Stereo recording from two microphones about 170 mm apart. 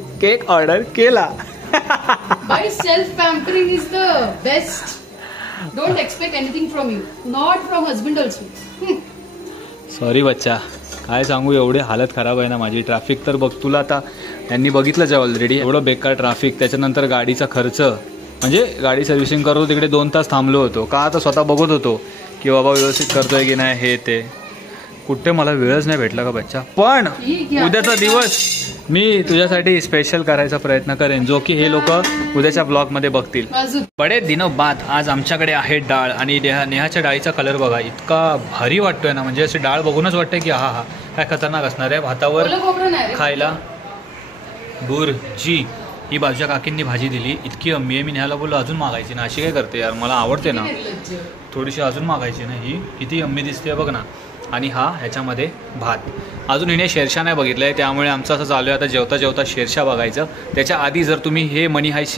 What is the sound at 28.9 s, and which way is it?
A man's voice, 30° left (ahead or behind).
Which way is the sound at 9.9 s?
40° left (ahead or behind).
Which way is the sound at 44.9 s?
5° right (ahead or behind).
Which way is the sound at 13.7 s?
20° left (ahead or behind).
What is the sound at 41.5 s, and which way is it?
Speech, centre (ahead or behind).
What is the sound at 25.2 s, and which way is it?
Speech, 10° left (ahead or behind).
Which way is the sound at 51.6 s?
5° right (ahead or behind).